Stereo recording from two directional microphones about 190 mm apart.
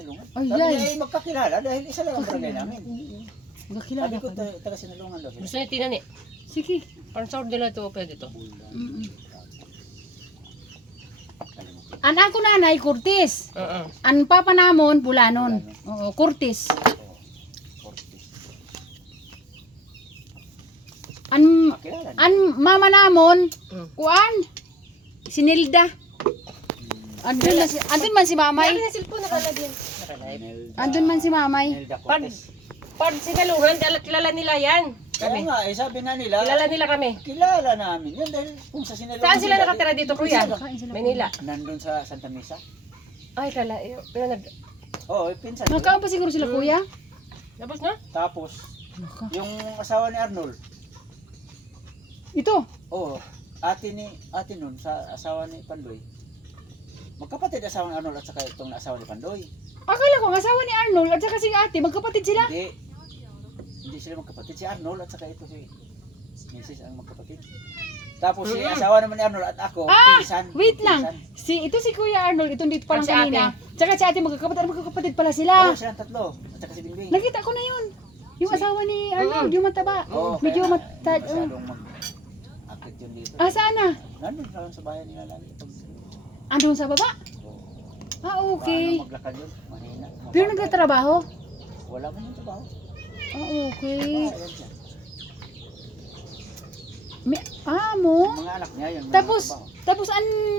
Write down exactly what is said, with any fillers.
Ay, sabi niya ay magkakilala dahil isa lang ang barangay namin. Magkakilala ka. Sabi ko taga Sinulungan daw. Gusto niya tinan eh. Sige. Parang sa ordila ito pwede ito. An ako nanay, Curtis. Uh -uh. An papa namon, Bulanon. Oo, Curtis. An an mama namon, hmm. kuan, Sinilda. Andun man si andun man si Mamay. Ano cellphone nakalagyan? Andun man si Mamay. Pag pag sinaluhan, kilala nila yan. Kami. Nga, eh, sabi nga nila. Kilala nila kami. Kilala namin. Yun dahil kung sa Sinaloa. Saan sila nakatira dito, Kuya? Manila. Nandun sa Santa Mesa. Ay, kala. Pero nag... Oo, oh, pinsan. Nakaon pa siguro sila, Kuya? Tapos na? Tapos, yung asawa ni Arnold. Ito? Oo. Ate ni, ate nun, sa asawa ni Pandoy. Magkapatid asawa ni Arnold at saka itong asawa ni Pandoy. Akala ko, asawa ni Arnold at saka si ate, magkapatid sila? Hindi. Hindi sila magkapatid. Si Arnold at saka ito si Missus ang magkapatid. Tapos mm -hmm. si asawa naman ni Arnold at ako, ah, pinsan. Wait pinsan. lang. Si ito si Kuya Arnold, itong dito parang si kanina. Tsaka si ate magkakapatid, magkakapatid pala sila. Oo, silang tatlo. At saka si Bingbing. Nakita ko na yun. Yung si... asawa ni Arnold, yung mataba. Oo, medyo matad. Mag-akit yun dito. Ah, saan na? Nandun lang sa bayan nila lang. Andun sa baba? Oo. Ah, okay. Paano maglakad yun? Mahina. Pero nagtatrabaho? Wala man yung trabaho. Ah, okay. May, ah, mo? Mga anak niya yun. Tapos, tapos an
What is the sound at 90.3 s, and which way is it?
Speech, 15° left (ahead or behind).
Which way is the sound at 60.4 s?
30° left (ahead or behind).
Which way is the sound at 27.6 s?
Centre (ahead or behind).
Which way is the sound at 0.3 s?
25° left (ahead or behind).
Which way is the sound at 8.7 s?
25° left (ahead or behind).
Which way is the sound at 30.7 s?
15° left (ahead or behind).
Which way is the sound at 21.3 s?
30° left (ahead or behind).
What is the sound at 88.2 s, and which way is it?
Speech, 30° left (ahead or behind).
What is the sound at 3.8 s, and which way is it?
Speech, 30° left (ahead or behind).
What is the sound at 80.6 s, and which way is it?
Speech, 20° left (ahead or behind).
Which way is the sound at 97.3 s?
10° left (ahead or behind).